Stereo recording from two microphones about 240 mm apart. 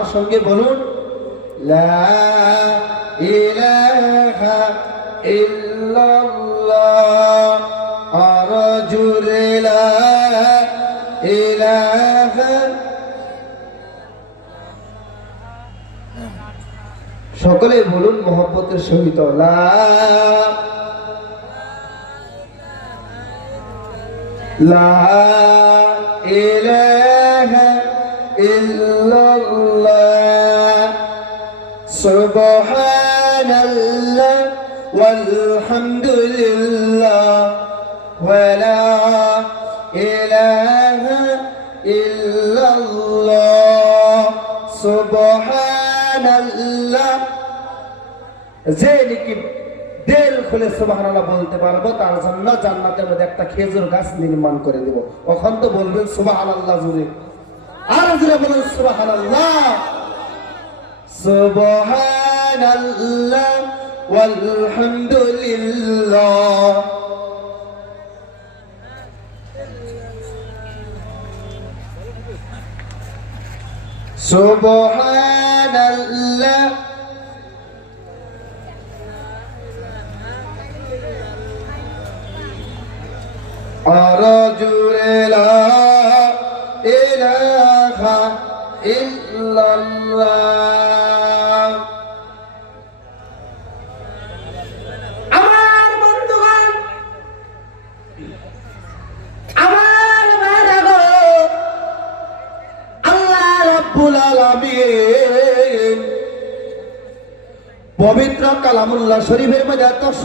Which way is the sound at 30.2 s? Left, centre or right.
Left.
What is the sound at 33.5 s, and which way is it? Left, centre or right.
Music, left.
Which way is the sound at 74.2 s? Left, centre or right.
Left.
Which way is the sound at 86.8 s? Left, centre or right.
Left.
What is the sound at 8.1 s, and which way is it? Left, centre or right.
Mantra, left.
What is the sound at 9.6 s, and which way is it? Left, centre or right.
Music, left.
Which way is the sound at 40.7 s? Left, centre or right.
Left.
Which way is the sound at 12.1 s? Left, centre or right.
Left.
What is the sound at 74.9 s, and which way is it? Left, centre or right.
Music, left.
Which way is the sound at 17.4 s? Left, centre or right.
Left.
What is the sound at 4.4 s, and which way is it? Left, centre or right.
Speech, left.